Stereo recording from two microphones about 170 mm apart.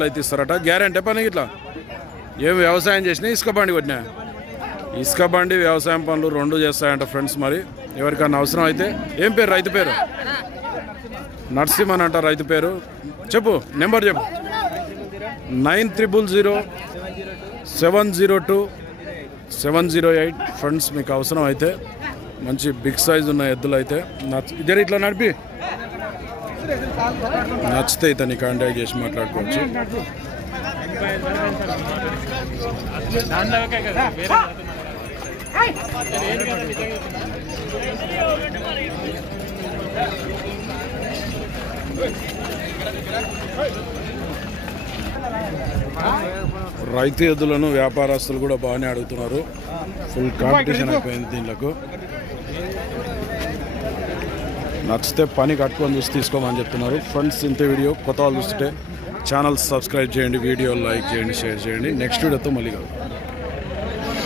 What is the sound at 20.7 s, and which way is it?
Speech, 10° left (ahead or behind).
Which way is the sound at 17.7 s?
5° left (ahead or behind).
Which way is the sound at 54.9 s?
5° left (ahead or behind).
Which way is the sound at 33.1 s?
20° right (ahead or behind).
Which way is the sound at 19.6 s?
5° left (ahead or behind).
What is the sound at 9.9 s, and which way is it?
Speech, 45° right (ahead or behind).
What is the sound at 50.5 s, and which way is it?
Speech, 70° right (ahead or behind).